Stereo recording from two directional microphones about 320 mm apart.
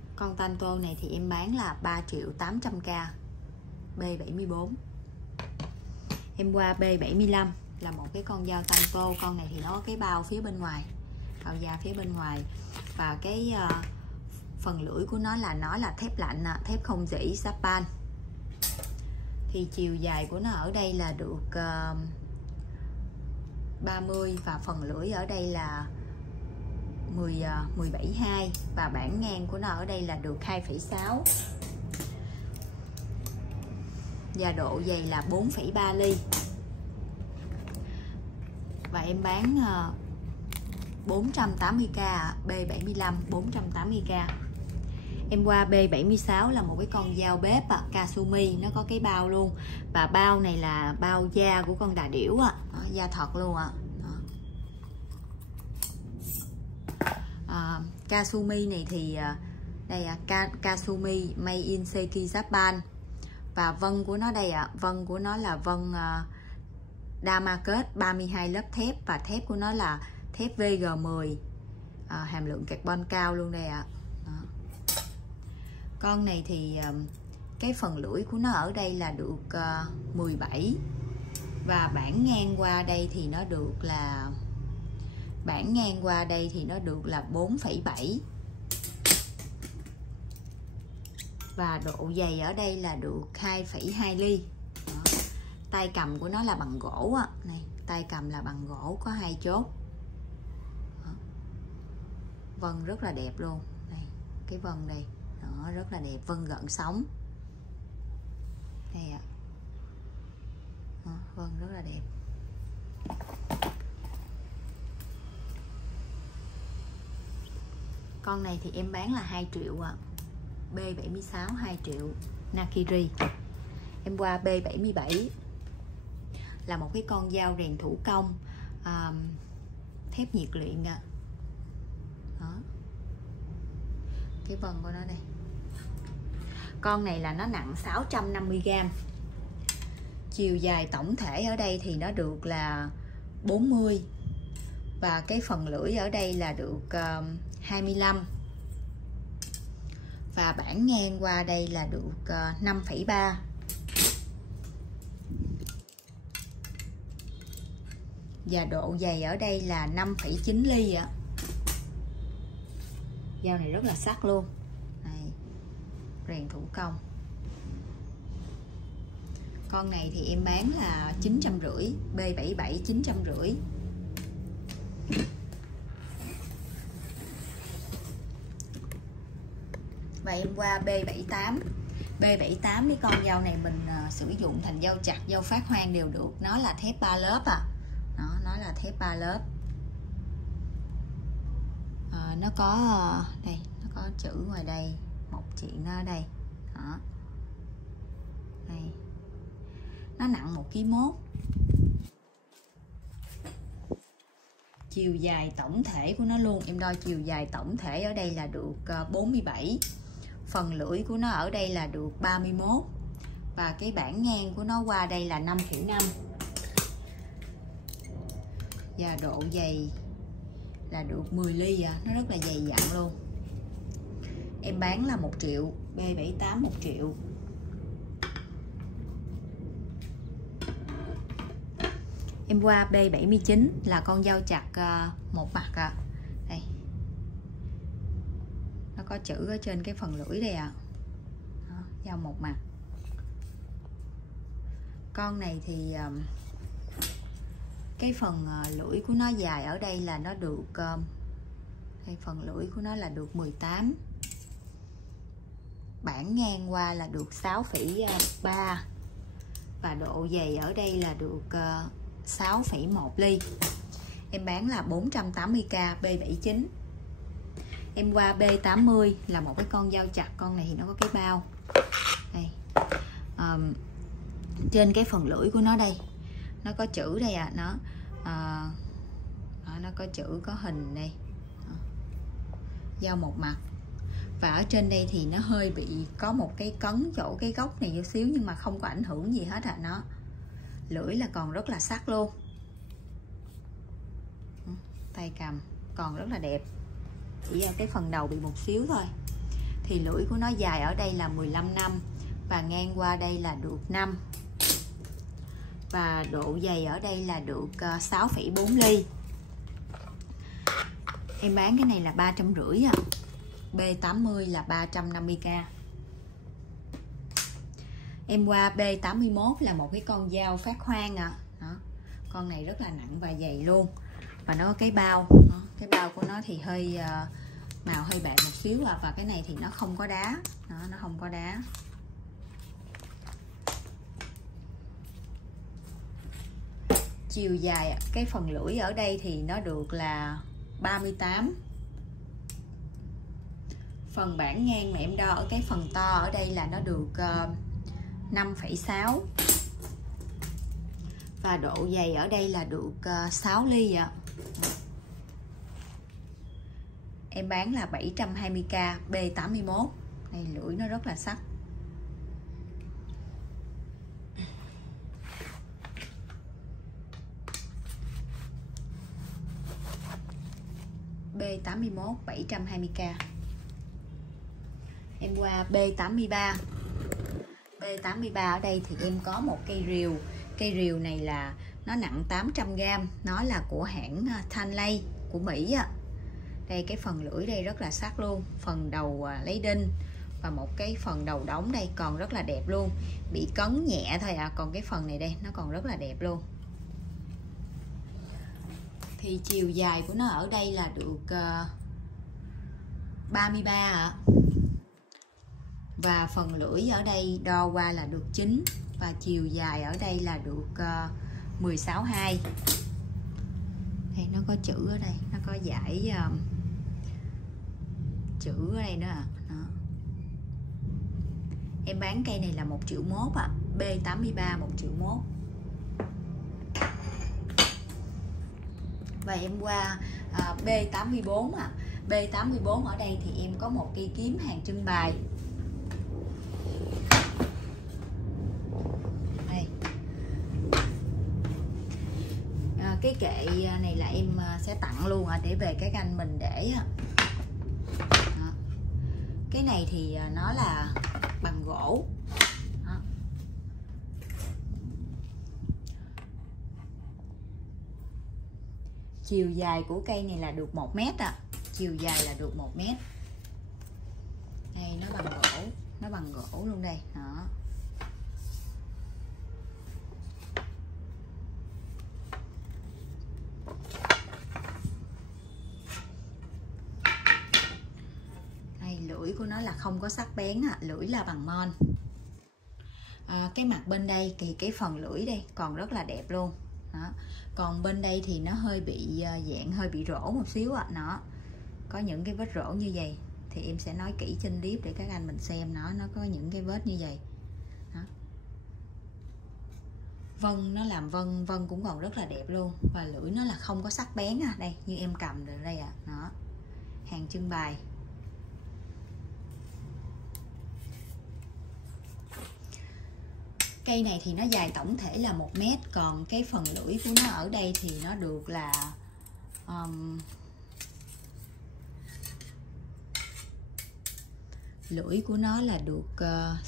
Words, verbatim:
Con Tanto này thì em bán là ba triệu tám trăm k, B bảy mươi bốn. Em qua B bảy mươi lăm là một cái con dao Tanto. Con này thì nó có cái bao phía bên ngoài, bao da phía bên ngoài, và cái uh, phần lưỡi của nó là nó là thép lạnh, thép không rỉ Japan. Thì chiều dài của nó ở đây là được uh, ba mươi, và phần lưỡi ở đây là mười, uh, mười bảy hai, và bản ngang của nó ở đây là được hai phẩy sáu. Và độ dày là bốn phẩy ba ly. Và em bán uh, bốn trăm tám mươi k, B bảy mươi lăm bốn trăm tám mươi k. Em qua B bảy mươi sáu là một cái con dao bếp à, Kasumi, nó có cái bao luôn, và bao này là bao da của con đà điểu à. Đó, da thật luôn à. À, Kasumi này thì đây à, Kasumi made in Seiki Japan, và vân của nó đây ạ, à, vân của nó là vân uh, Damascus ba mươi hai lớp thép, và thép của nó là thép V G mười, à, hàm lượng carbon cao luôn đây ạ. À. Con này thì uh, cái phần lưỡi của nó ở đây là được uh, mười bảy, và bản ngang qua đây thì nó được là bản ngang qua đây thì nó được là bốn phẩy bảy, và độ dày ở đây là được hai phẩy hai ly. Đó. Tay cầm của nó là bằng gỗ á, này, tay cầm là bằng gỗ, có hai chốt. Đó. Vân rất là đẹp luôn. Đây, cái vân đây, đó, rất là đẹp, vân gợn sóng. Đây ạ. Đó, vân rất là đẹp. Con này thì em bán là hai triệu ạ. À. B bảy mươi sáu hai triệu, Nakiri. Em qua B bảy mươi bảy là một cái con dao rèn thủ công, um, thép nhiệt luyện ạ. Đó. Cái vân của nó đây. Con này là nó nặng sáu trăm năm mươi gam. Chiều dài tổng thể ở đây thì nó được là bốn mươi, và cái phần lưỡi ở đây là được um, hai mươi lăm, và bản ngang qua đây là được uh, năm phẩy ba. Và độ dày ở đây là năm phẩy chín ly ạ. Dao này rất là sắc luôn. Này, rèn thủ công. Con này thì em bán là chín trăm rưỡi, B bảy mươi bảy chín trăm rưỡi. Và em qua B bảy mươi tám. B bảy mươi tám cái con dao này mình uh, sử dụng thành dao chặt, dao phát hoang đều được. Nó là thép ba lớp à. Đó, nó là thép ba lớp. À, nó có uh, đây, nó có chữ ngoài đây, một chuyện nó ở đây. Đó. Đây. Nó nặng một ki lô mốt. Chiều dài tổng thể của nó luôn, em đo chiều dài tổng thể ở đây là được uh, bốn mươi bảy. Phần lưỡi của nó ở đây là được ba mươi mốt, và cái bản ngang của nó qua đây là năm phẩy năm, và độ dày là được mười ly à. Nó rất là dày dặn luôn. Em bán là một triệu, B bảy mươi tám một triệu. Em qua B bảy mươi chín là con dao chặt uh, một mặt à. Đây, nó có chữ ở trên cái phần lưỡi đây ạ. À. Dao một mặt. Con này thì um, cái phần uh, lưỡi của nó dài ở đây là nó được um, đây, phần lưỡi của nó là được mười tám, bản ngang qua là được sáu phẩy ba, và độ dày ở đây là được uh, sáu phẩy một ly. em bán là bốn trăm tám mươi k B bảy chín. Em qua B tám mươi là một cái con dao chặt, con này thì nó có cái bao đây. Um, trên cái phần lưỡi của nó đây nó có chữ đây à, nó uh, đó, nó có chữ, có hình đây, dao một mặt. Và ở trên đây thì nó hơi bị có một cái cấn chỗ cái góc này chút xíu, nhưng mà không có ảnh hưởng gì hết à. Nó lưỡi là còn rất là sắc luôn, tay cầm còn rất là đẹp, chỉ cái phần đầu bị một xíu thôi. Thì lưỡi của nó dài ở đây là mười lăm năm và ngang qua đây là được năm, và độ dày ở đây là được sáu phẩy bốn ly. Em bán cái này là ba trăm rưỡi à. B tám mươi là ba trăm năm mươi k. Em qua B tám mươi mốt là một cái con dao phát hoang à. Đó. Con này rất là nặng và dày luôn, và nó có cái bao. Đó. Cái bao của nó thì hơi uh, màu hơi bạc một xíu à. Và cái này thì nó không có đá. Đó, nó không có đá. Chiều dài cái phần lưỡi ở đây thì nó được là ba mươi tám. Phần bản ngang mà em đo ở cái phần to ở đây là nó được uh, năm phẩy sáu. Và độ dày ở đây là được uh, sáu ly ạ. Em bán là bảy trăm hai mươi k B tám mươi mốt. Đây lưỡi nó rất là sắc. B tám mươi mốt bảy trăm hai mươi k. Em qua B tám mươi ba. B tám mươi ba ở đây thì em có một cây rìu. Cây rìu này là nó nặng tám trăm gam, nó là của hãng Thanley của Mỹ á. Đây cái phần lưỡi đây rất là sắc luôn, phần đầu lấy đinh và một cái phần đầu đóng đây còn rất là đẹp luôn, bị cấn nhẹ thôi à, còn cái phần này đây nó còn rất là đẹp luôn. Thì chiều dài của nó ở đây là được uh, ba mươi ba ạ. Và phần lưỡi ở đây đo qua là được chín. Và chiều dài ở đây là được uh, mười sáu hai. Đây nó có chữ ở đây, nó có dải uh, chữ ở đây nữa à. Đó. Em bán cây này là một triệu mốt ạ. À. B tám mươi ba một triệu mốt. Và em qua uh, B tám mươi bốn à. B tám mươi bốn ở đây thì em có một cây kiếm hàng trưng bày. Đây. À, cái kệ này là em sẽ tặng luôn à, để về các anh mình để. Đó. Cái này thì nó là bằng gỗ. Đó. Chiều dài của cây này là được một mét à. Chiều dài là được một mét. Đây nó bằng gỗ, nó bằng gỗ luôn đây. Đó. Đây lưỡi của nó là không có sắc bén à, lưỡi là bằng mon. À, cái mặt bên đây thì cái phần lưỡi đây còn rất là đẹp luôn. Đó. Còn bên đây thì nó hơi bị dạng hơi bị rỗ một xíu ạ. À. Nó có những cái vết rỗ như vậy thì em sẽ nói kỹ trên clip để các anh mình xem nó nó có những cái vết như vậy. Đó. Vân nó làm vân vân cũng còn rất là đẹp luôn, và lưỡi nó là không có sắc bén à. Đây như em cầm được đây ạ. À. Nó hàng trưng bày. Cây này thì nó dài tổng thể là một mét, còn cái phần lưỡi của nó ở đây thì nó được là um, lưỡi của nó là được uh,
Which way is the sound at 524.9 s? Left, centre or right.
Centre.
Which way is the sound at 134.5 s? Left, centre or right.
Centre.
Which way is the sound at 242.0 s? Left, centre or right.
Centre.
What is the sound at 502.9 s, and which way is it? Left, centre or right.
A woman's voice, centre.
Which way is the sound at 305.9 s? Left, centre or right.
Centre.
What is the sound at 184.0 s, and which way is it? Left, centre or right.
A woman's voice, left.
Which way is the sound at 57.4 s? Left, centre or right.
Centre.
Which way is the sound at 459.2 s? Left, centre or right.
Centre.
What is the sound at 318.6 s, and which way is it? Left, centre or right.
Speech, centre.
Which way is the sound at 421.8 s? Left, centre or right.
Centre.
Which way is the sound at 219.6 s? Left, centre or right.
Left.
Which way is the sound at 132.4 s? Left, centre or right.
Centre.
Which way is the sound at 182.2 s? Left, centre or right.
Left.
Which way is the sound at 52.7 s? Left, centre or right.
Centre.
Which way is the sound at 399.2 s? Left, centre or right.
Centre.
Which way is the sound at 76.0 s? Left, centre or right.
Centre.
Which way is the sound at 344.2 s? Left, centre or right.
Centre.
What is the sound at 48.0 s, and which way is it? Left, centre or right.
A woman's voice, left.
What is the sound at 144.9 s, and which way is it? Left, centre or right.
A woman's voice, centre.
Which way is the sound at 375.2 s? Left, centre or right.
Right.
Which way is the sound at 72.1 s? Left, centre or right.
Centre.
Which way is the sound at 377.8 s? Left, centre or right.
Centre.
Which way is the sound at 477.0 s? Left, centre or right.
Centre.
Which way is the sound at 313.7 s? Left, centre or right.
Centre.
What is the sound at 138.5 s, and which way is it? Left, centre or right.
A woman's voice, right.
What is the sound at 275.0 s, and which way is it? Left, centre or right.
Speech, right.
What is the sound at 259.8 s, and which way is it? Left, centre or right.
A woman's voice, left.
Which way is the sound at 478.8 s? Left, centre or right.
Centre.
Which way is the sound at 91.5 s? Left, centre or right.
Centre.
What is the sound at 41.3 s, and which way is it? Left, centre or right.
A woman's voice, centre.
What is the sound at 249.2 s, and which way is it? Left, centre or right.
A woman's voice, centre.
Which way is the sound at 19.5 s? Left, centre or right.
Centre.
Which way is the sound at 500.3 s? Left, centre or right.
Centre.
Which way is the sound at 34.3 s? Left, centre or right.
Centre.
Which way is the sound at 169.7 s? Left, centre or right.
Left.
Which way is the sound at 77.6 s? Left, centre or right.
Centre.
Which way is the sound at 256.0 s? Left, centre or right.
Centre.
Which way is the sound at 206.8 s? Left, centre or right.
Centre.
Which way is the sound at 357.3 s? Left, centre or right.
Centre.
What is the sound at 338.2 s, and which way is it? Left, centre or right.
A woman's voice, centre.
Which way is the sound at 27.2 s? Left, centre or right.
Centre.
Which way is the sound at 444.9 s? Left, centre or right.
Centre.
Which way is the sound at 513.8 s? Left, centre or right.
Centre.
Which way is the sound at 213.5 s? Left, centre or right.
Centre.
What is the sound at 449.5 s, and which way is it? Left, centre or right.
A woman's voice, left.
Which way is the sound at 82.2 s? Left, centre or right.
Centre.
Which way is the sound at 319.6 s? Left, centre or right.
Right.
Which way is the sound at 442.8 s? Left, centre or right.
Left.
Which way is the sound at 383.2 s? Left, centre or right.
Centre.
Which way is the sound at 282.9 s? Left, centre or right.
Centre.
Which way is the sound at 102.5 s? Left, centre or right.
Centre.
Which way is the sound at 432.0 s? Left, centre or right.
Centre.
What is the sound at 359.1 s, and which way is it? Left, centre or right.
A woman's voice, centre.